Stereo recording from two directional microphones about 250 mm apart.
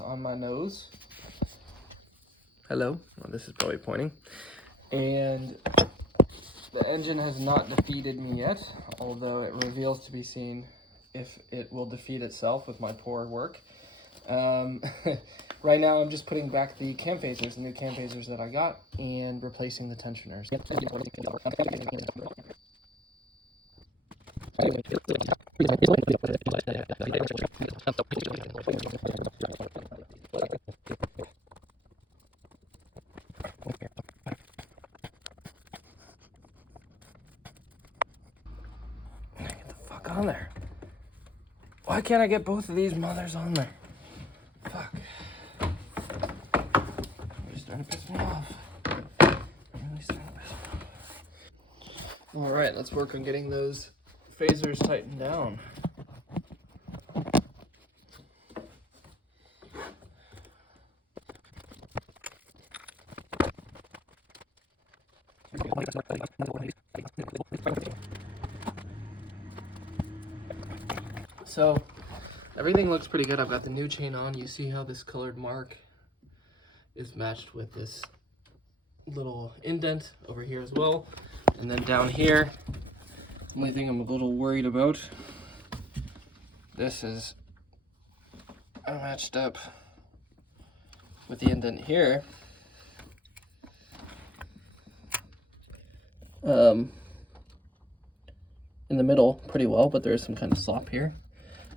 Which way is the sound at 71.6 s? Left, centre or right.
Centre.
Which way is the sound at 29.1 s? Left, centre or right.
Centre.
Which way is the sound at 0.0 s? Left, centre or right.
Centre.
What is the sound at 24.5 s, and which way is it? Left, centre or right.
Speech, right.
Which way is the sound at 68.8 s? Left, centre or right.
Centre.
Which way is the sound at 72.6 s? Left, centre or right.
Centre.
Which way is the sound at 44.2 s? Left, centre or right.
Centre.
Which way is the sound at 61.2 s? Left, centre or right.
Centre.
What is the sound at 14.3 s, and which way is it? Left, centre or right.
Speech, centre.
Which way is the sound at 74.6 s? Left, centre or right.
Centre.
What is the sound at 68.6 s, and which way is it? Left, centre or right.
Skateboard, centre.